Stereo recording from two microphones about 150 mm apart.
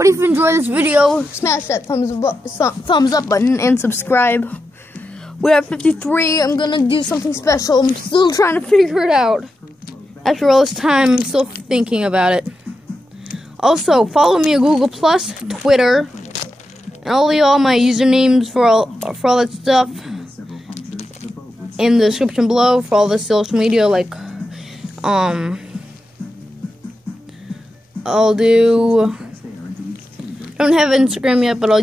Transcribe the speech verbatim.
But if you enjoy this video, smash that thumbs up, thumbs up button and subscribe. We're at fifty-three. I'm gonna do something special. I'm still trying to figure it out. After all this time, I'm still thinking about it. Also, follow me on Google plus, Twitter, and I'll leave all my usernames for all for all that stuff in the description below for all the social media. Like, um, I'll do. I don't have Instagram yet, but I'll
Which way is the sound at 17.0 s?
Centre (ahead or behind).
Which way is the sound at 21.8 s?
5° right (ahead or behind).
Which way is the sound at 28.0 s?
5° right (ahead or behind).